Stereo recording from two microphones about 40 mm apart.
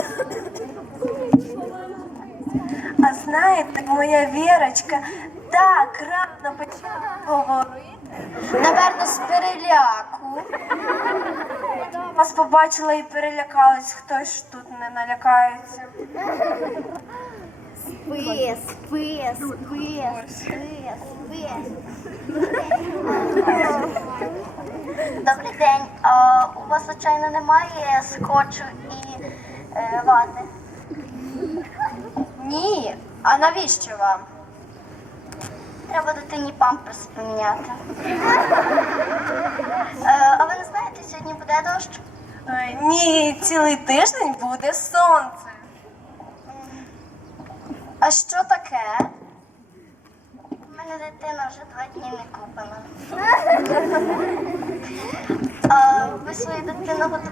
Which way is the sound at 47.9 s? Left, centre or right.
Left.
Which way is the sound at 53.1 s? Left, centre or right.
Left.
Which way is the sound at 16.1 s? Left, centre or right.
Left.